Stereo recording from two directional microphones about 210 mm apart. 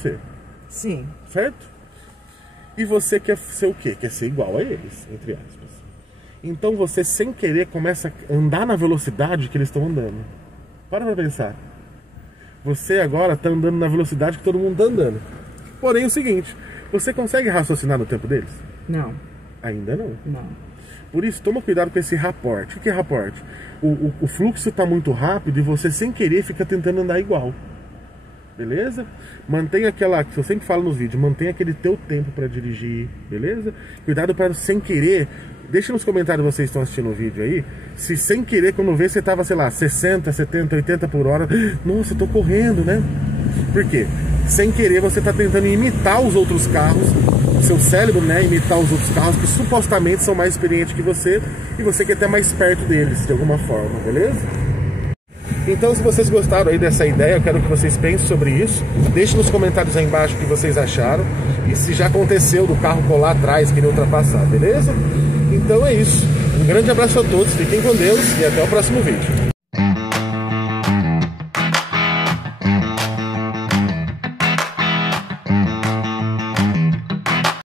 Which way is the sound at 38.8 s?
15° right (ahead or behind).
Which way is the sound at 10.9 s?
25° right (ahead or behind).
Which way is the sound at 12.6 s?
25° right (ahead or behind).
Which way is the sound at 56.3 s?
5° right (ahead or behind).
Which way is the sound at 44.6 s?
20° right (ahead or behind).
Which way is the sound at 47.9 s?
20° right (ahead or behind).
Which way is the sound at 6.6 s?
20° right (ahead or behind).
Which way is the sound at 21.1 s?
20° right (ahead or behind).